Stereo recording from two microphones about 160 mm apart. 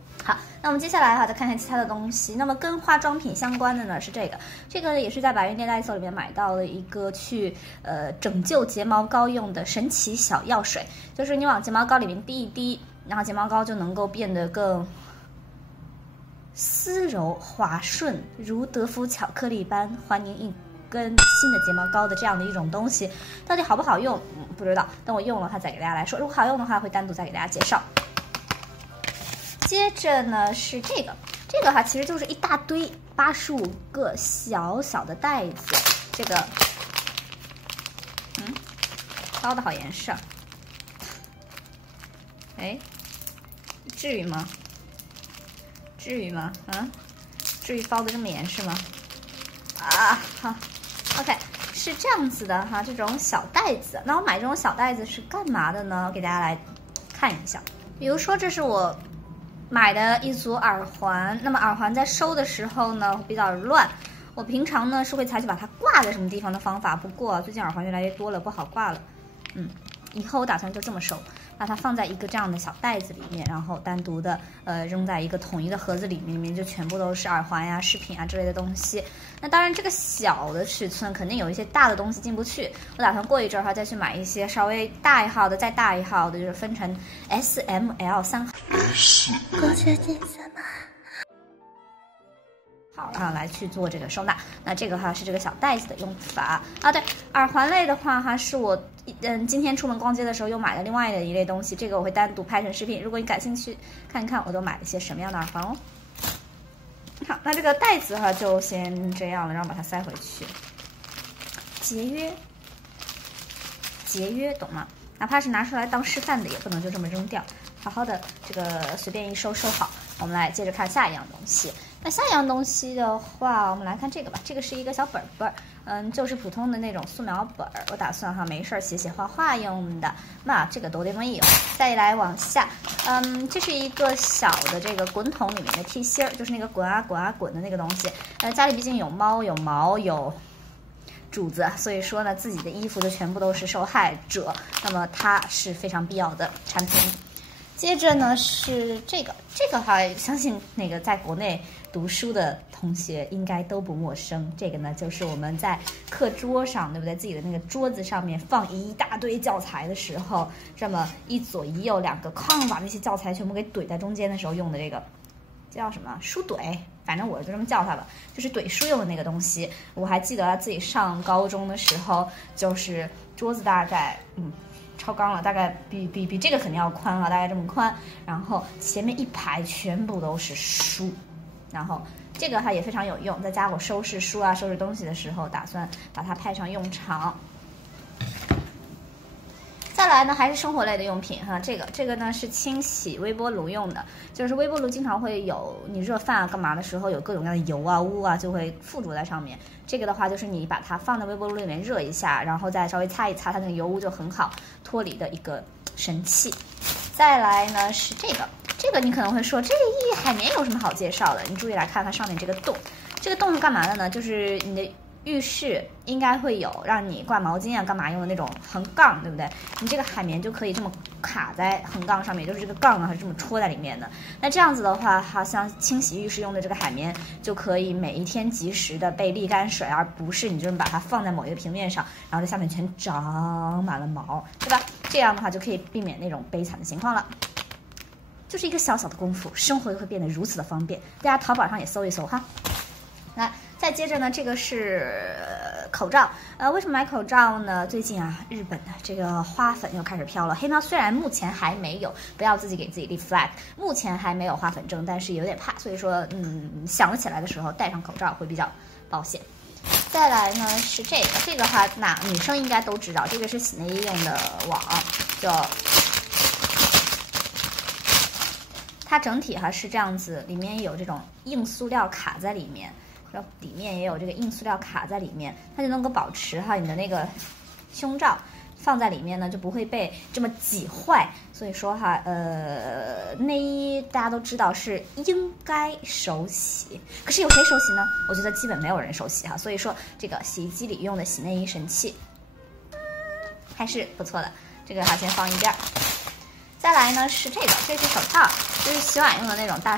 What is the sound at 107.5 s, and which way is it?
A woman's voice, 5° right (ahead or behind).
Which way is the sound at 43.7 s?
Centre (ahead or behind).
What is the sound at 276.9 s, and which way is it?
A child's voice, centre (ahead or behind).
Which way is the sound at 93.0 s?
Centre (ahead or behind).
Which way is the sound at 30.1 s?
25° right (ahead or behind).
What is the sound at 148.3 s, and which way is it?
A woman's voice, 30° right (ahead or behind).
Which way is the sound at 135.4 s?
10° left (ahead or behind).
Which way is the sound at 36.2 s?
5° right (ahead or behind).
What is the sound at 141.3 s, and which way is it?
Speech, centre (ahead or behind).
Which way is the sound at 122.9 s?
20° right (ahead or behind).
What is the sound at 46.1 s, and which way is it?
Speech, 5° right (ahead or behind).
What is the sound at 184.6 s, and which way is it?
A woman's voice, 5° right (ahead or behind).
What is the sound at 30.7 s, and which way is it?
A woman's voice, centre (ahead or behind).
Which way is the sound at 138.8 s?
5° right (ahead or behind).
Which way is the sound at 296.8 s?
10° right (ahead or behind).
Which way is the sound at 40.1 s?
5° right (ahead or behind).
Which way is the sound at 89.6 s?
Centre (ahead or behind).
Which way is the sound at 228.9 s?
5° right (ahead or behind).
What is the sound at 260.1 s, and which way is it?
A child's voice, 25° right (ahead or behind).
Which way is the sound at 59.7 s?
5° right (ahead or behind).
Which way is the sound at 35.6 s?
Centre (ahead or behind).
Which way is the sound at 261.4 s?
5° right (ahead or behind).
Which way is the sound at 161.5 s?
Centre (ahead or behind).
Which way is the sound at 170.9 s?
5° right (ahead or behind).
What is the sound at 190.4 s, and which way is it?
A woman's voice, 5° right (ahead or behind).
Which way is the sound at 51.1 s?
Centre (ahead or behind).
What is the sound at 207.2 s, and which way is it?
A child's voice, 20° right (ahead or behind).